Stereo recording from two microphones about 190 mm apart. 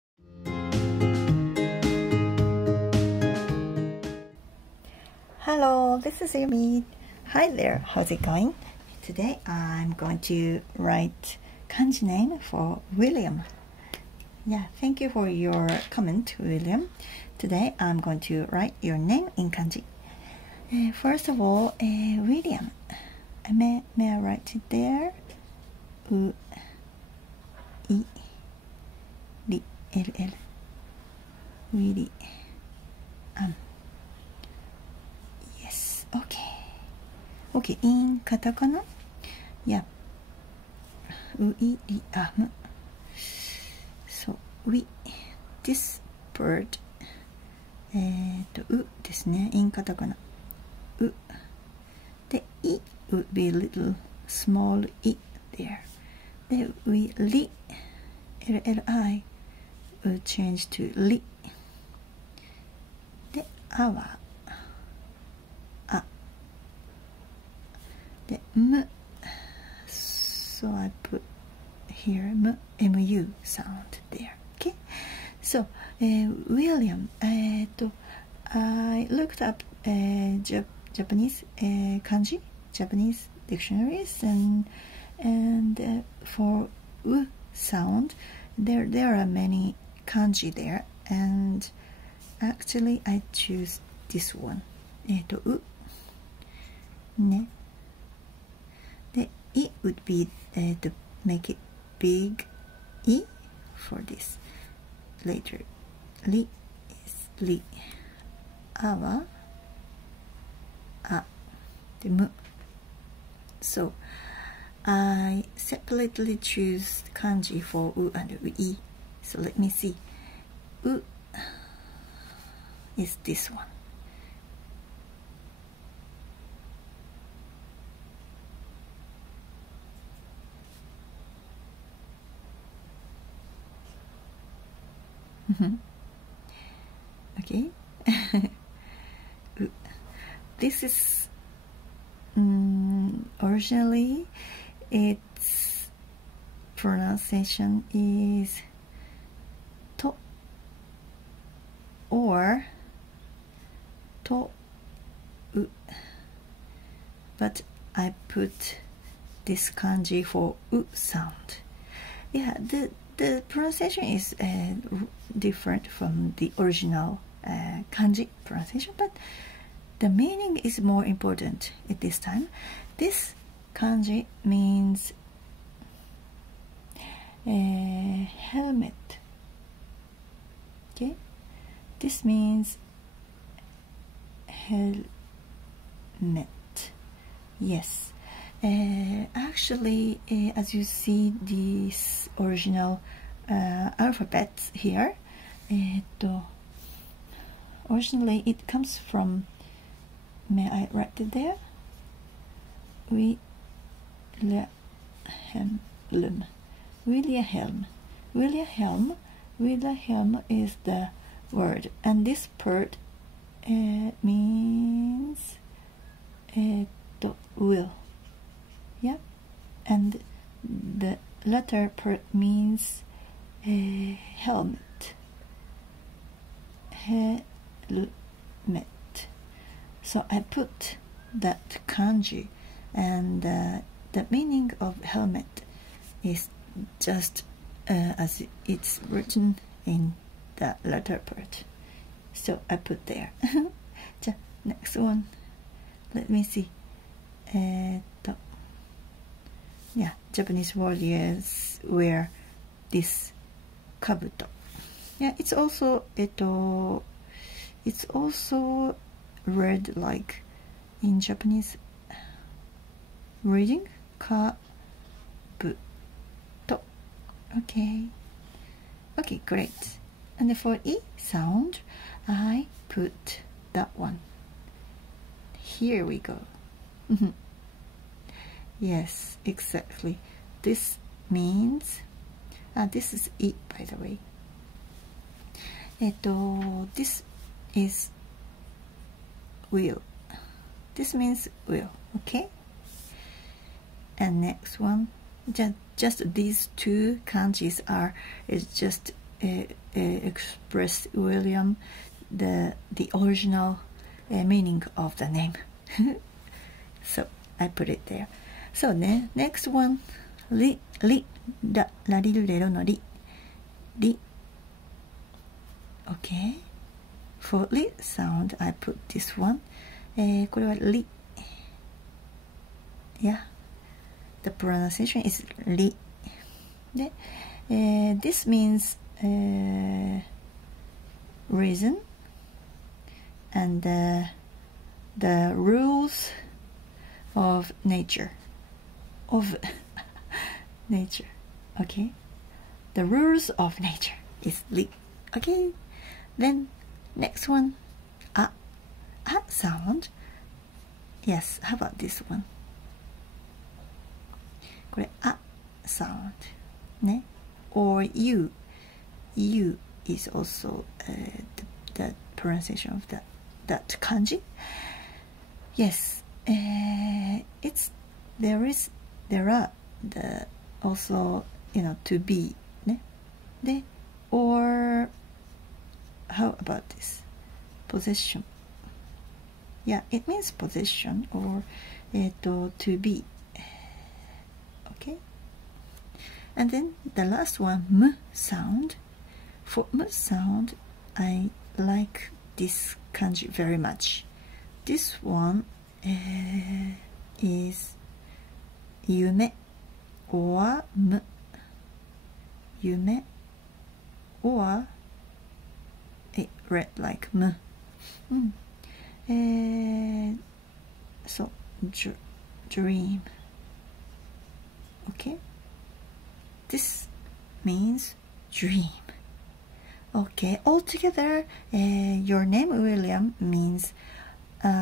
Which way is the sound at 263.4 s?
50° left (ahead or behind).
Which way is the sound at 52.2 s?
55° left (ahead or behind).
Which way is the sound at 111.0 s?
60° left (ahead or behind).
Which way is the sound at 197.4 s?
35° left (ahead or behind).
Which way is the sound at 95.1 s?
60° left (ahead or behind).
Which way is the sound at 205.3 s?
40° left (ahead or behind).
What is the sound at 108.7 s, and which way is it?
Speech, 60° left (ahead or behind).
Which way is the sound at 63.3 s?
55° left (ahead or behind).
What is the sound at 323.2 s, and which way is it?
A woman's voice, 55° left (ahead or behind).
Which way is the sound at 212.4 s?
40° left (ahead or behind).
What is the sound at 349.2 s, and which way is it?
Speech, 55° left (ahead or behind).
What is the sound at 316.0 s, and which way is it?
Speech, 60° left (ahead or behind).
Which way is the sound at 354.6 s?
60° left (ahead or behind).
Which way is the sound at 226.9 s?
40° left (ahead or behind).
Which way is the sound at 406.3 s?
60° left (ahead or behind).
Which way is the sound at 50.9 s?
55° left (ahead or behind).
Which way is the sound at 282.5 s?
55° left (ahead or behind).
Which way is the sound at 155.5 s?
55° left (ahead or behind).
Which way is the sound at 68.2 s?
55° left (ahead or behind).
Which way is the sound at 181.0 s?
45° left (ahead or behind).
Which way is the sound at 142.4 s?
50° left (ahead or behind).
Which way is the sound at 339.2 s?
50° left (ahead or behind).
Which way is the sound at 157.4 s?
55° left (ahead or behind).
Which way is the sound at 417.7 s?
60° left (ahead or behind).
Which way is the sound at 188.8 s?
55° left (ahead or behind).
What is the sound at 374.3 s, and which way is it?
Speech, 50° left (ahead or behind).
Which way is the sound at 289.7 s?
50° left (ahead or behind).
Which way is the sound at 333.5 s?
50° left (ahead or behind).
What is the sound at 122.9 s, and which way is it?
Speech, 55° left (ahead or behind).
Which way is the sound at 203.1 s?
40° left (ahead or behind).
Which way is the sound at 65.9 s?
55° left (ahead or behind).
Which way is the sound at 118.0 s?
60° left (ahead or behind).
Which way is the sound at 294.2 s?
55° left (ahead or behind).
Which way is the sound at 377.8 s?
50° left (ahead or behind).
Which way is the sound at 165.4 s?
55° left (ahead or behind).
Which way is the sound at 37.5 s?
55° left (ahead or behind).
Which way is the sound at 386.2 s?
60° left (ahead or behind).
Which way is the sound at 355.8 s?
55° left (ahead or behind).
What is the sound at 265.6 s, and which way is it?
Speech, 50° left (ahead or behind).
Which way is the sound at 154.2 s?
55° left (ahead or behind).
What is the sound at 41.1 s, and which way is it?
Speech, 50° left (ahead or behind).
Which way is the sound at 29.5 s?
50° left (ahead or behind).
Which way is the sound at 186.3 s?
45° left (ahead or behind).